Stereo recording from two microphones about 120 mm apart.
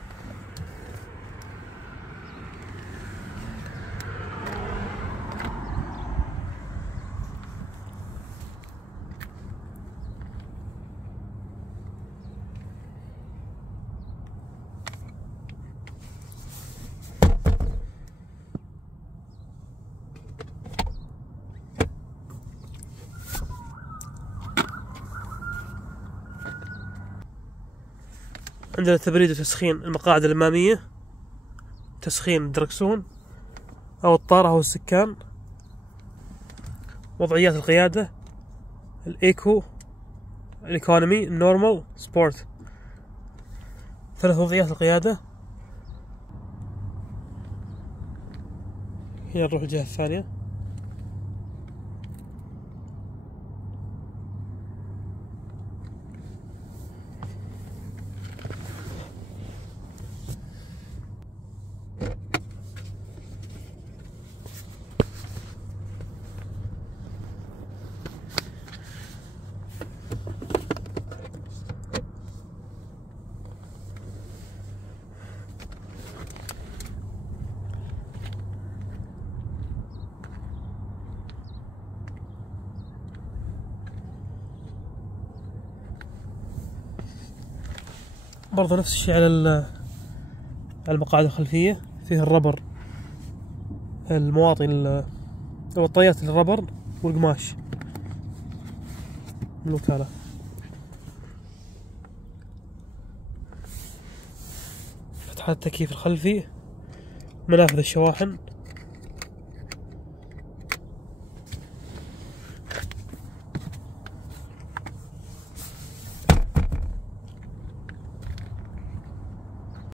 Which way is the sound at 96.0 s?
30° left (ahead or behind).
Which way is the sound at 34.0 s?
20° left (ahead or behind).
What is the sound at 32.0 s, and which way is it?
Speech, centre (ahead or behind).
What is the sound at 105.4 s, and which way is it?
Speech, 50° left (ahead or behind).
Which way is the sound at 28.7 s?
Centre (ahead or behind).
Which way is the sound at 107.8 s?
90° left.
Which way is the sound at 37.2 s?
5° left (ahead or behind).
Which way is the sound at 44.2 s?
25° left (ahead or behind).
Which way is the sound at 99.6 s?
35° left (ahead or behind).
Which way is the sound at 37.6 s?
20° left (ahead or behind).